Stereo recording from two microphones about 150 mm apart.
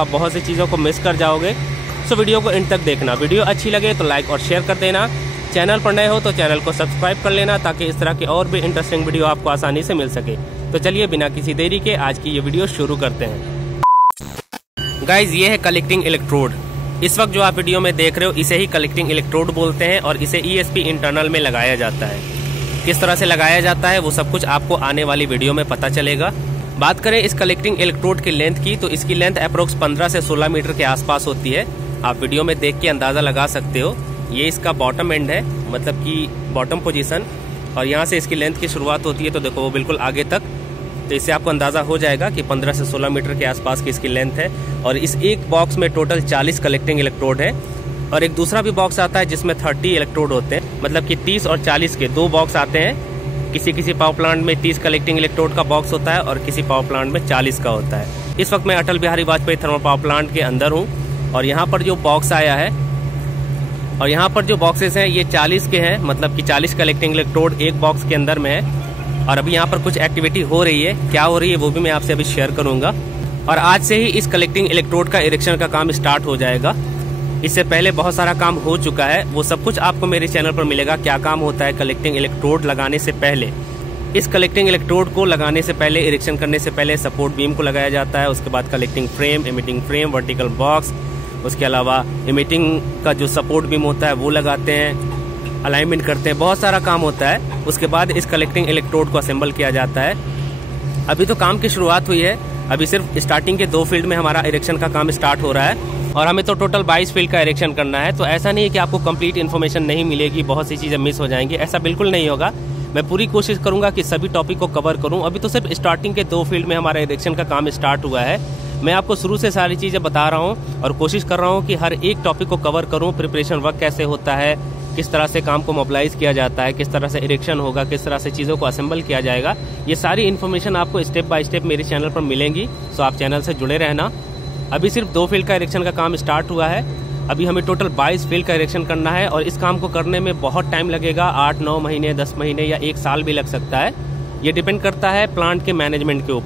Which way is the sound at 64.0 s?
10° left (ahead or behind).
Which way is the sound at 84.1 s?
10° left (ahead or behind).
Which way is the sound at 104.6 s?
10° left (ahead or behind).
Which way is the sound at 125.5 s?
5° left (ahead or behind).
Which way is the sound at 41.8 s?
Centre (ahead or behind).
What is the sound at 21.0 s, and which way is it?
A man's voice, 5° left (ahead or behind).